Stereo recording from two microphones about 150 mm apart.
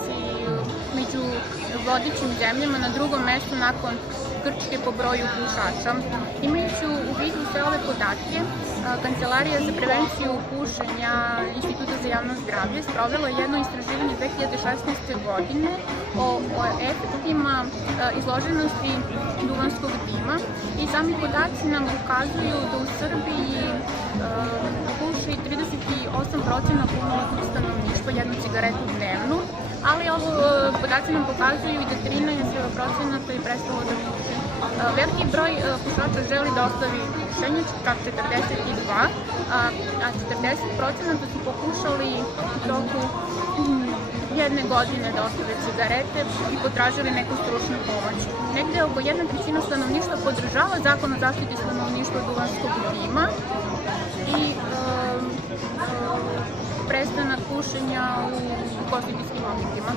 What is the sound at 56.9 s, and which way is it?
Speech, 15° right (ahead or behind).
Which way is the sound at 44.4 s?
15° right (ahead or behind).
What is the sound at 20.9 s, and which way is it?
Speech, 10° right (ahead or behind).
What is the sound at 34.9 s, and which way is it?
Speech, 15° right (ahead or behind).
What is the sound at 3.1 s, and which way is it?
Speech, 10° right (ahead or behind).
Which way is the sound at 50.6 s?
15° right (ahead or behind).